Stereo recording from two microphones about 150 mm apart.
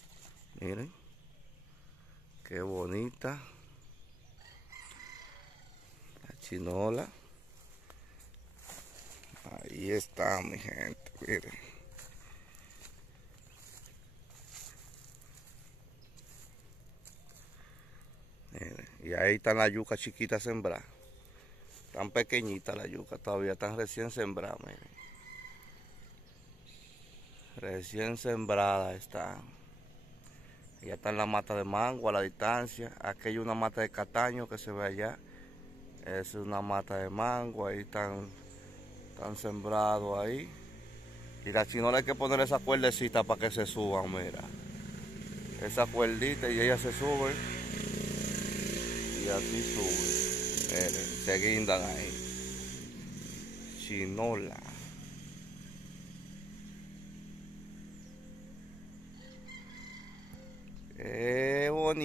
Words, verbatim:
Miren. Qué bonita. La chinola. Ahí está, mi gente, miren. Miren. Y ahí están las yucas chiquitas sembradas. Tan pequeñitas las yucas, todavía están recién sembradas, miren. Recién sembradas están. Ya están las matas de mango a la distancia. Aquí hay una mata de castaño que se ve allá. Es una mata de mango, ahí están, están sembrados ahí. Y la chinola hay que poner esa cuerdecita para que se suban, mira. Esa cuerdita y ellas se suben. Y así suben. Miren, se guindan ahí. Chinola. Qué bonito.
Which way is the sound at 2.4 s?
15° left (ahead or behind).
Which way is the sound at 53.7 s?
25° left (ahead or behind).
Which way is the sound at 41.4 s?
20° left (ahead or behind).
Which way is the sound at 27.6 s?
5° left (ahead or behind).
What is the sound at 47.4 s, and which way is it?
Motorcycle, 65° left (ahead or behind).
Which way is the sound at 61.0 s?
10° left (ahead or behind).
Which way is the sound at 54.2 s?
20° left (ahead or behind).